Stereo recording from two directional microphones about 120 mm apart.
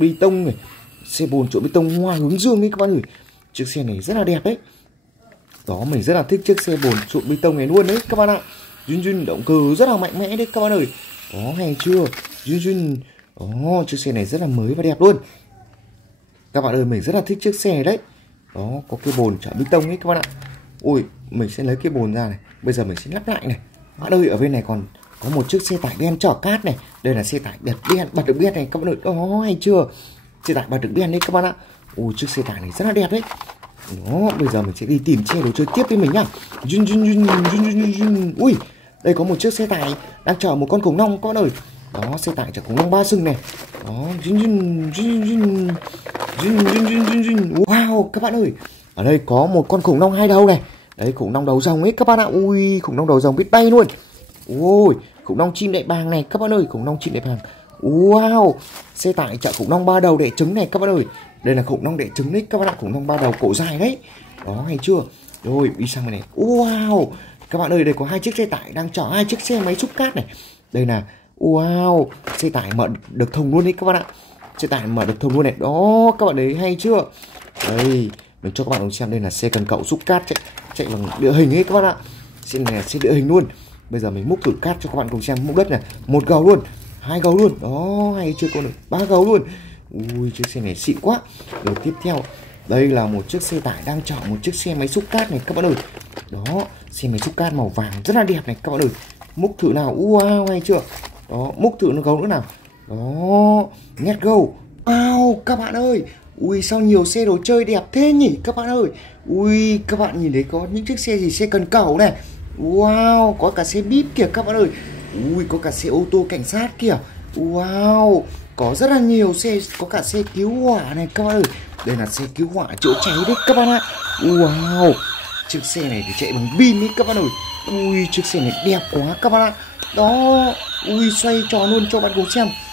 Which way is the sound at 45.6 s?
5° right (ahead or behind).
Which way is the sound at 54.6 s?
55° left (ahead or behind).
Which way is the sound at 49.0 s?
55° left (ahead or behind).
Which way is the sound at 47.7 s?
90° left.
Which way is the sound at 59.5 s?
40° left (ahead or behind).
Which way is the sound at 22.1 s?
80° left.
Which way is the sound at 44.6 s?
65° left (ahead or behind).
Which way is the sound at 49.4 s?
40° left (ahead or behind).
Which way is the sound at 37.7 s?
65° left (ahead or behind).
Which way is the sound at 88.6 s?
65° left (ahead or behind).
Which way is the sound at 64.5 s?
75° left (ahead or behind).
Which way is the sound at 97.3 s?
70° left (ahead or behind).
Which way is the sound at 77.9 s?
50° left (ahead or behind).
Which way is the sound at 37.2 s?
25° right (ahead or behind).